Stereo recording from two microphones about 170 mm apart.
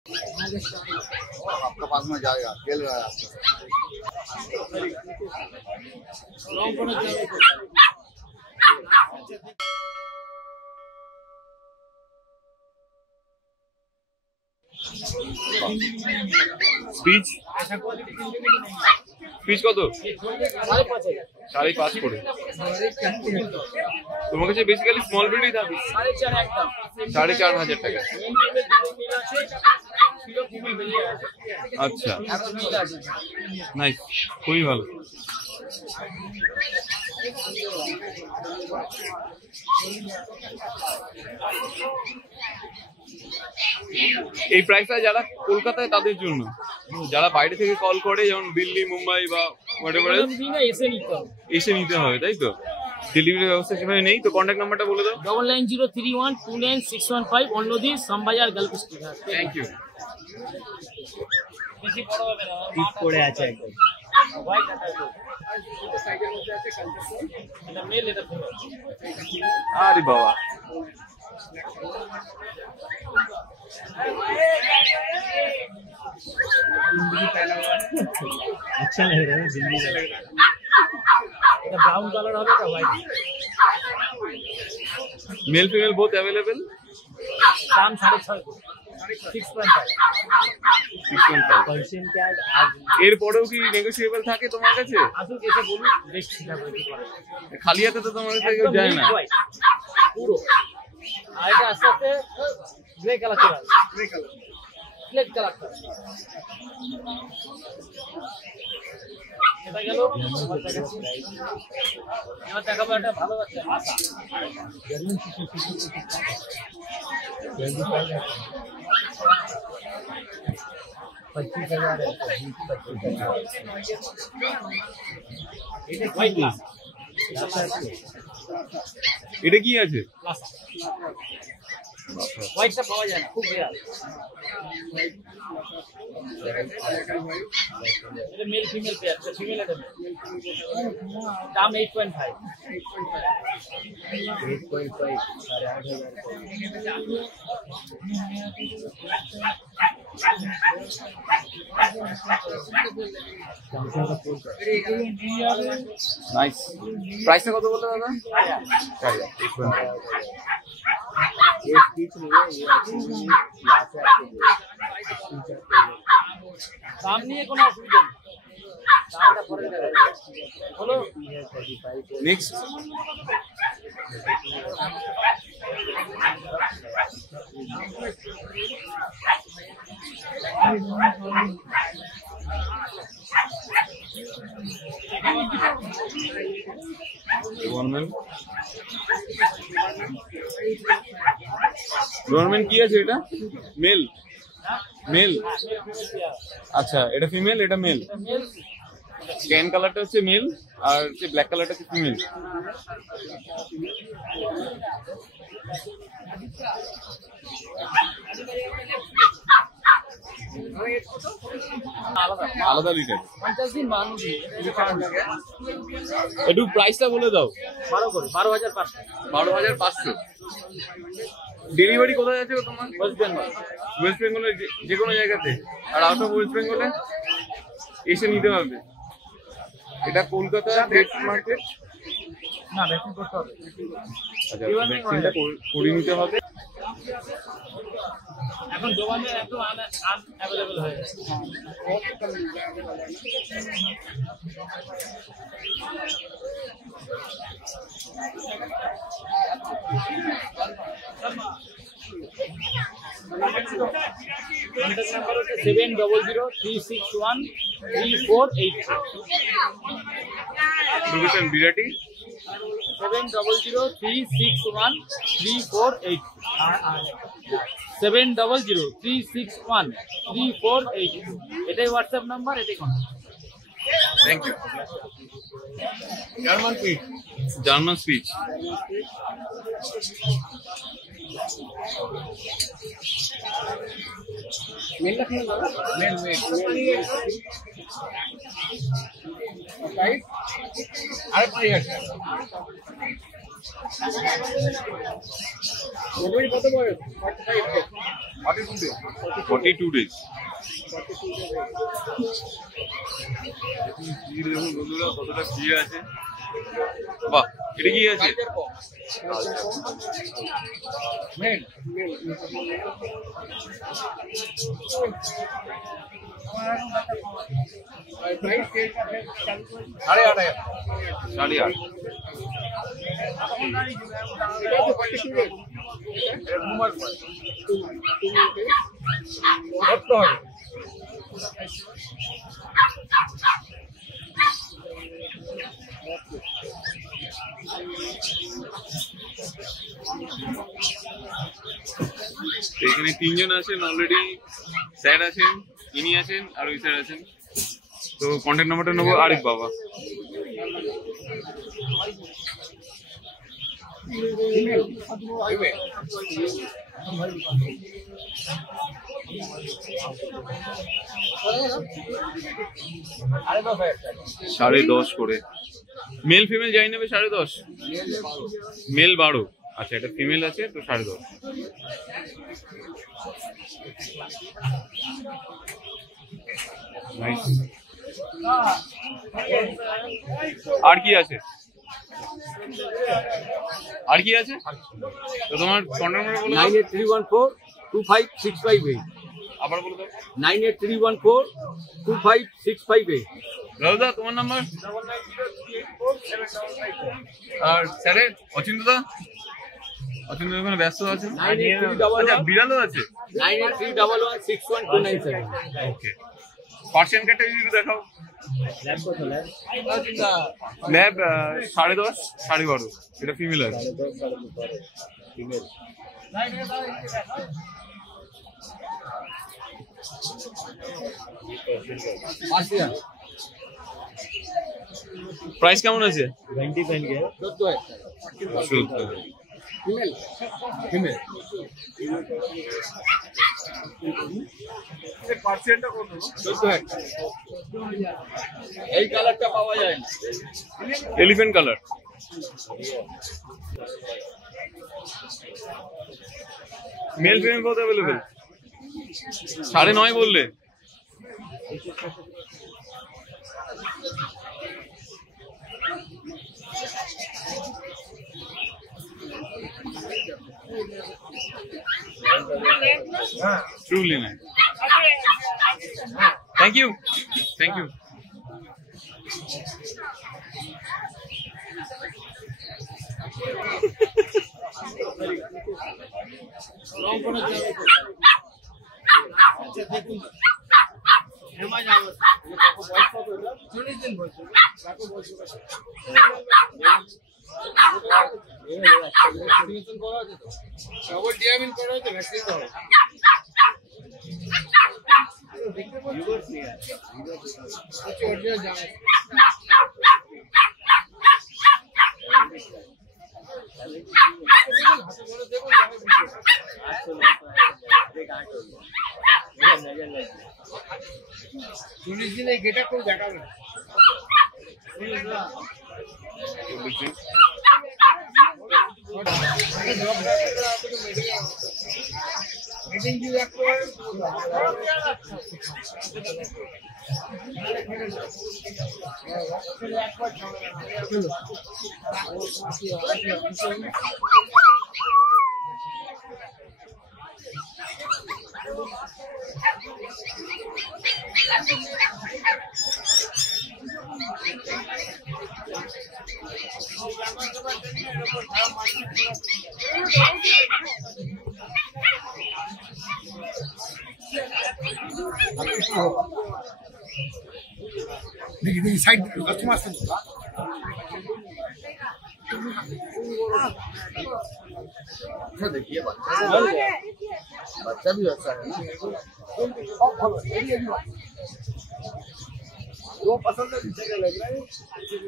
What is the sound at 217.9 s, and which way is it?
A man's voice, 5° right (ahead or behind).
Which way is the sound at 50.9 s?
Centre (ahead or behind).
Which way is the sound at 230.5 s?
20° right (ahead or behind).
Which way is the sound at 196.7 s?
20° right (ahead or behind).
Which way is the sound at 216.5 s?
40° right (ahead or behind).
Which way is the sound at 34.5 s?
Centre (ahead or behind).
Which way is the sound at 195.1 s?
20° right (ahead or behind).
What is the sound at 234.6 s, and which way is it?
Speech, 15° right (ahead or behind).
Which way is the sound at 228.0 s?
5° right (ahead or behind).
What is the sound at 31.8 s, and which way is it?
A man's voice, 5° right (ahead or behind).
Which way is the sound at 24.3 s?
5° right (ahead or behind).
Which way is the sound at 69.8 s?
15° right (ahead or behind).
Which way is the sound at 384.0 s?
5° right (ahead or behind).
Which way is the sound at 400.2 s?
25° right (ahead or behind).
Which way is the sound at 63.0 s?
60° left (ahead or behind).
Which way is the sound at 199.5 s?
15° right (ahead or behind).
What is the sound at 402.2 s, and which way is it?
Speech, 15° right (ahead or behind).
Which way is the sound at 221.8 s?
10° right (ahead or behind).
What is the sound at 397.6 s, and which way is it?
A man's voice, 10° right (ahead or behind).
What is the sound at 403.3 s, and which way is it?
A man's voice, centre (ahead or behind).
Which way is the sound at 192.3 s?
15° right (ahead or behind).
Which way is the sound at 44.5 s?
Centre (ahead or behind).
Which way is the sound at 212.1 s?
20° right (ahead or behind).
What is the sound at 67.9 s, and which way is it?
Speech, 20° right (ahead or behind).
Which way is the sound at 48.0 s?
5° left (ahead or behind).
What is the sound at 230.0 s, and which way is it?
Speech, 10° right (ahead or behind).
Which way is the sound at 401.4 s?
15° left (ahead or behind).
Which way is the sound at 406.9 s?
10° right (ahead or behind).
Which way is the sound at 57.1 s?
Centre (ahead or behind).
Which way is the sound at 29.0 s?
20° right (ahead or behind).